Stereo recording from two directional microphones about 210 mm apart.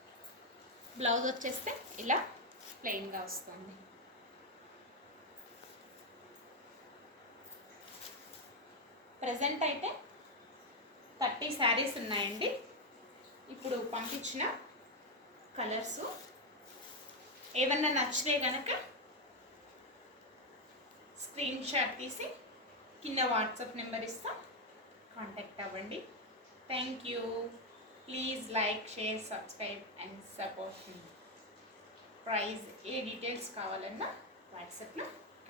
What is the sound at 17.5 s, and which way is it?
A woman's voice, 30° right (ahead or behind).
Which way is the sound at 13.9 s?
30° right (ahead or behind).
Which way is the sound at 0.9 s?
35° right (ahead or behind).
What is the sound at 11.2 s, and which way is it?
A woman's voice, 20° right (ahead or behind).